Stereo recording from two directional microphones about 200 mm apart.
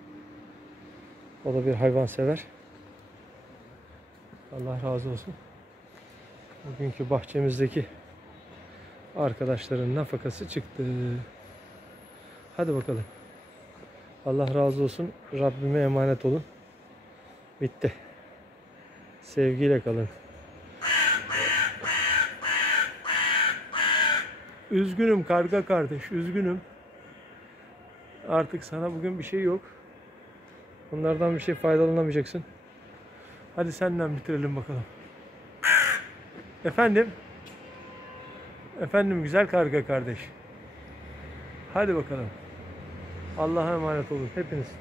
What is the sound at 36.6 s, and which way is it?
Speech, 5° right (ahead or behind).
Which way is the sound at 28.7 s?
5° right (ahead or behind).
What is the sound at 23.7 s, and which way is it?
Crow, 25° left (ahead or behind).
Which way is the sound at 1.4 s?
10° right (ahead or behind).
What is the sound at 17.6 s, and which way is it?
Speech, centre (ahead or behind).